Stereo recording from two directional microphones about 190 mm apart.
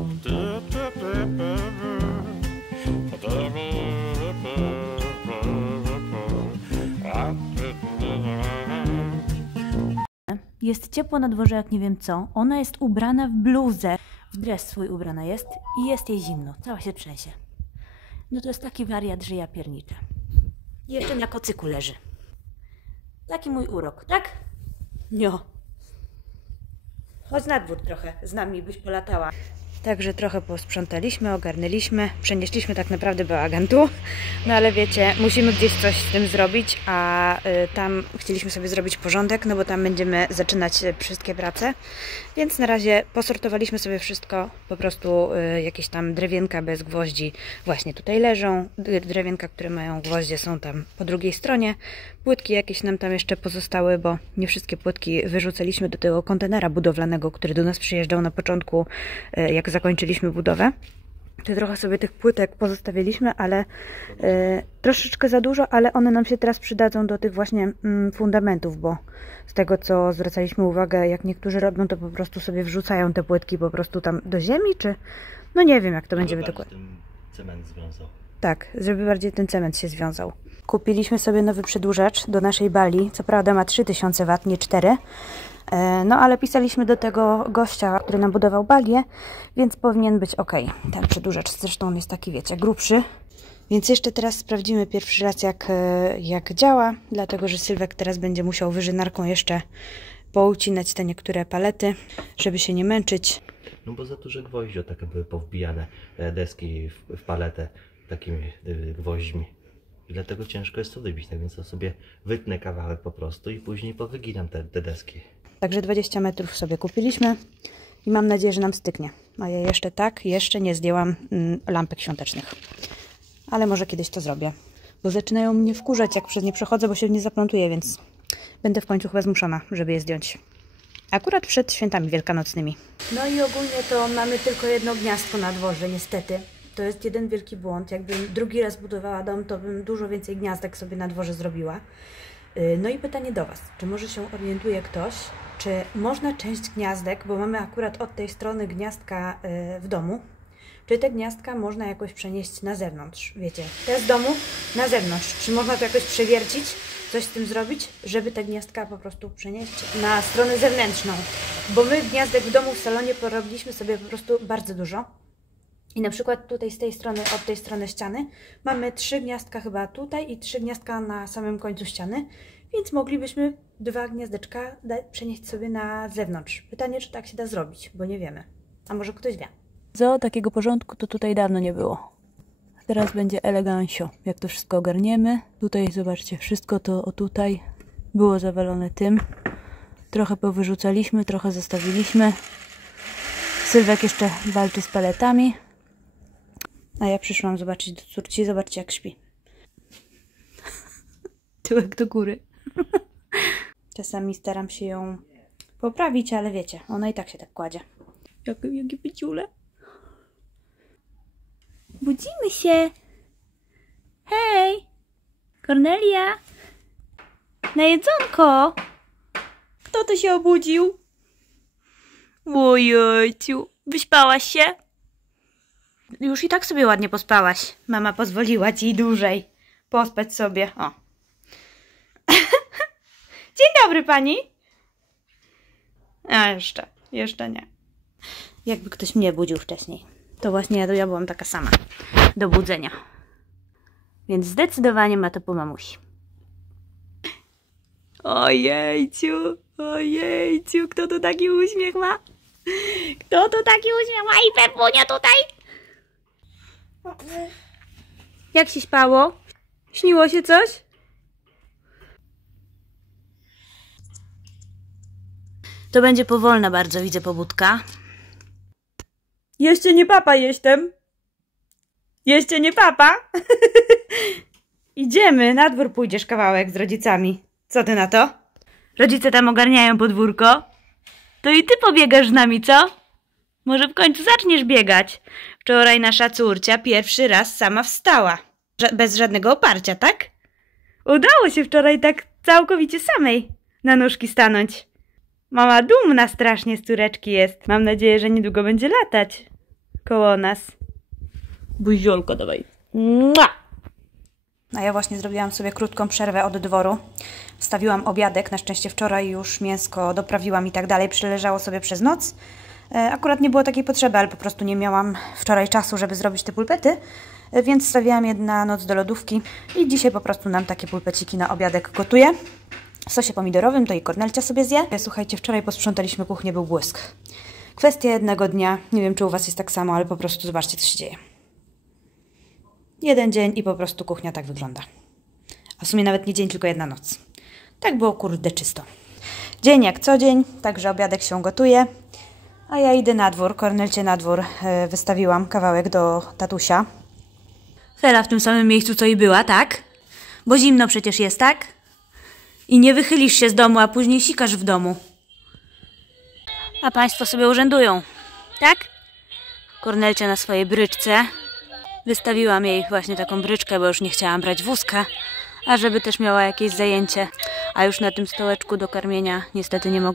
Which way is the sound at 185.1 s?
Centre (ahead or behind).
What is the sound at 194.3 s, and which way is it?
Speech, 15° right (ahead or behind).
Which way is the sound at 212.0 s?
10° right (ahead or behind).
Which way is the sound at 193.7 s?
Centre (ahead or behind).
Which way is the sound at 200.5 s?
5° right (ahead or behind).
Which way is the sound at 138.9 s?
Centre (ahead or behind).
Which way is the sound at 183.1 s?
Centre (ahead or behind).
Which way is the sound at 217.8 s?
5° right (ahead or behind).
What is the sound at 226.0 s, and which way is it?
Speech, centre (ahead or behind).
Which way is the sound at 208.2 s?
5° left (ahead or behind).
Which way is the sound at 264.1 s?
35° right (ahead or behind).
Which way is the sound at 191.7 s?
15° right (ahead or behind).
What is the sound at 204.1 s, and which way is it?
Speech, 10° right (ahead or behind).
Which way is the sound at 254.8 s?
20° left (ahead or behind).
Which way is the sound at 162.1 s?
Centre (ahead or behind).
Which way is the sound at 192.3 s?
15° right (ahead or behind).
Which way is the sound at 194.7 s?
5° right (ahead or behind).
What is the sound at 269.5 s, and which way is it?
Speech, 15° left (ahead or behind).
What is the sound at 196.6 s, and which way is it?
Speech, centre (ahead or behind).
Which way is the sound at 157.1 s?
Centre (ahead or behind).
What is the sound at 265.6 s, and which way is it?
Speech, 20° right (ahead or behind).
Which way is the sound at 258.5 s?
15° left (ahead or behind).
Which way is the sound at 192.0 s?
Centre (ahead or behind).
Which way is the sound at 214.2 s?
5° right (ahead or behind).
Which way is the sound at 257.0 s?
10° left (ahead or behind).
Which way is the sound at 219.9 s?
Centre (ahead or behind).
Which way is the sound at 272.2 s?
5° left (ahead or behind).